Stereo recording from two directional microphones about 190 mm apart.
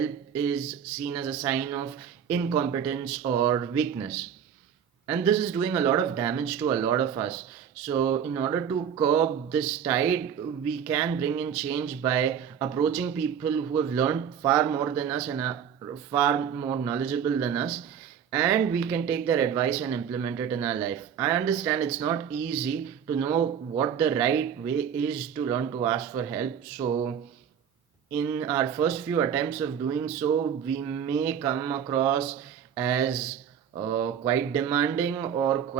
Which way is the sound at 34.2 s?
15° right (ahead or behind).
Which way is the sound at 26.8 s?
20° right (ahead or behind).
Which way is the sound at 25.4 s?
15° right (ahead or behind).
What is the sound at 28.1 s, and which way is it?
Speech, 15° right (ahead or behind).